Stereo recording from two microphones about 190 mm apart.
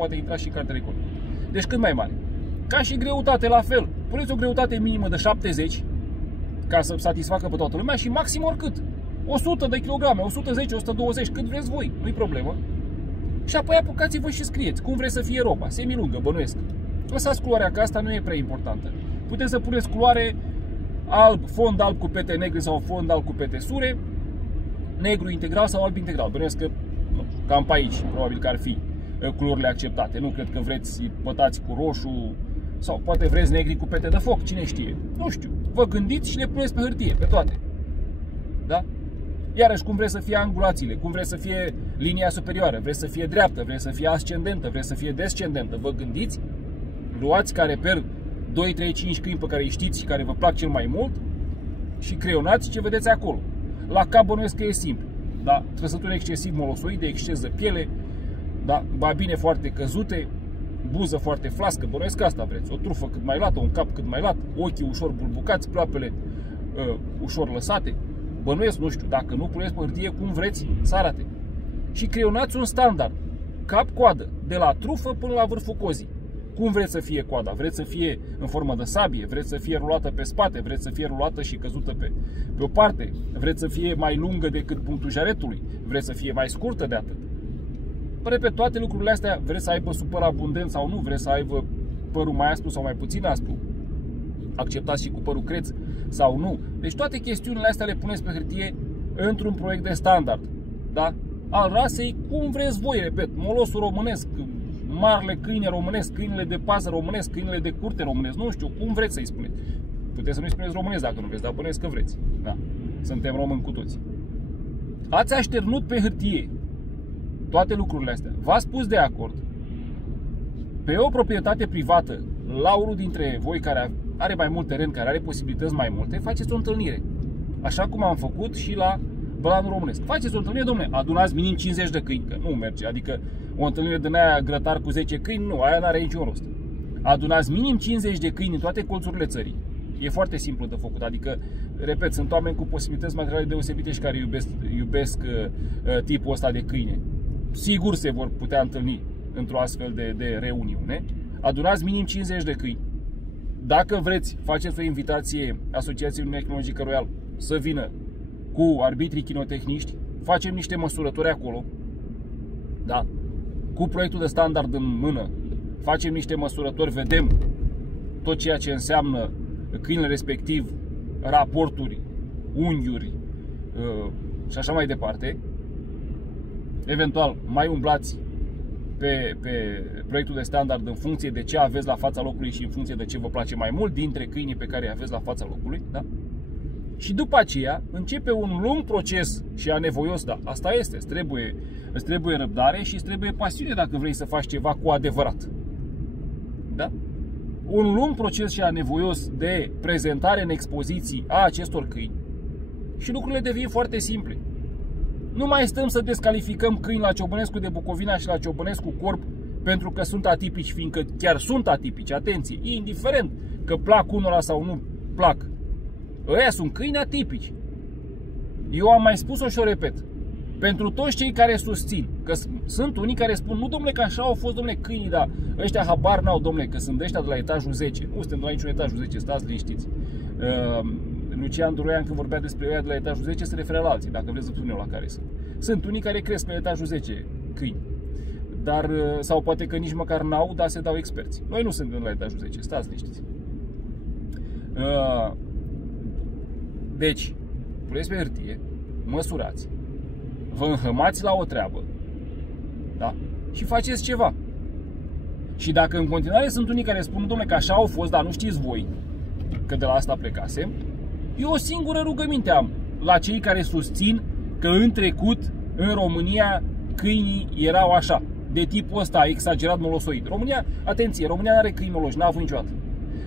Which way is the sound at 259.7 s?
20° right (ahead or behind).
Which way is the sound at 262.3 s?
20° right (ahead or behind).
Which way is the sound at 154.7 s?
15° right (ahead or behind).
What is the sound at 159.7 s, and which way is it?
Speech, 15° right (ahead or behind).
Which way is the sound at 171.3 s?
15° right (ahead or behind).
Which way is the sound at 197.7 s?
15° right (ahead or behind).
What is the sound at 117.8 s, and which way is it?
Speech, 15° right (ahead or behind).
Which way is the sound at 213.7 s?
15° right (ahead or behind).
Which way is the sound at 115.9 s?
20° right (ahead or behind).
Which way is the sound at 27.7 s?
15° right (ahead or behind).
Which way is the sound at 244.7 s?
15° right (ahead or behind).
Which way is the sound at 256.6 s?
20° right (ahead or behind).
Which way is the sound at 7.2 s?
20° right (ahead or behind).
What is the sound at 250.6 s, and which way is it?
Speech, 20° right (ahead or behind).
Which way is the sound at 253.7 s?
15° right (ahead or behind).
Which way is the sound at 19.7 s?
15° right (ahead or behind).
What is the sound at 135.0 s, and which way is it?
Speech, 15° right (ahead or behind).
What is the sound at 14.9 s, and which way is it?
Speech, 20° right (ahead or behind).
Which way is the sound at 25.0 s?
20° right (ahead or behind).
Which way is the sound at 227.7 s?
20° right (ahead or behind).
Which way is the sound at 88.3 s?
20° right (ahead or behind).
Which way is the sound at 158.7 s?
20° right (ahead or behind).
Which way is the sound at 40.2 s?
15° right (ahead or behind).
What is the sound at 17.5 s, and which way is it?
Speech, 20° right (ahead or behind).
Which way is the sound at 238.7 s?
15° right (ahead or behind).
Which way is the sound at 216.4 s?
15° right (ahead or behind).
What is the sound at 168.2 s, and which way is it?
Speech, 15° right (ahead or behind).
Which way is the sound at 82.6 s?
20° right (ahead or behind).